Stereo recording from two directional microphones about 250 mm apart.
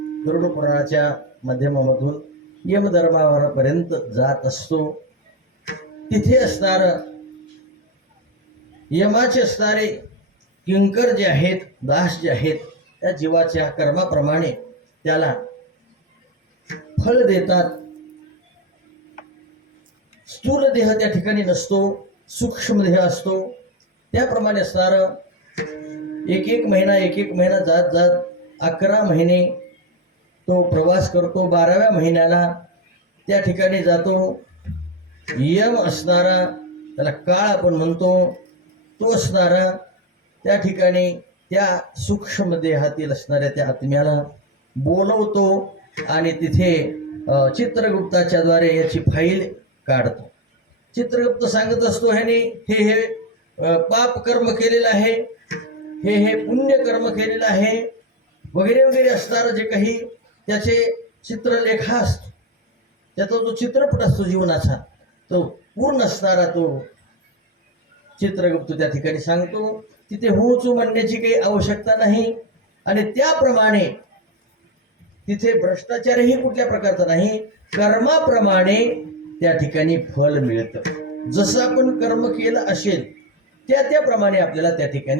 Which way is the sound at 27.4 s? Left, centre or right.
Left.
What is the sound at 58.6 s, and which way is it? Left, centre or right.
Speech, left.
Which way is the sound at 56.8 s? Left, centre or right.
Left.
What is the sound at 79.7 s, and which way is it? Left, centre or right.
Speech, left.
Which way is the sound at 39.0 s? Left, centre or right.
Left.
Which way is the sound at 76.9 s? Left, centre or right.
Left.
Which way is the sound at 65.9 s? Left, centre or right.
Left.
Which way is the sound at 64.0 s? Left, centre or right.
Left.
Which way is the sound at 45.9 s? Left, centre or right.
Left.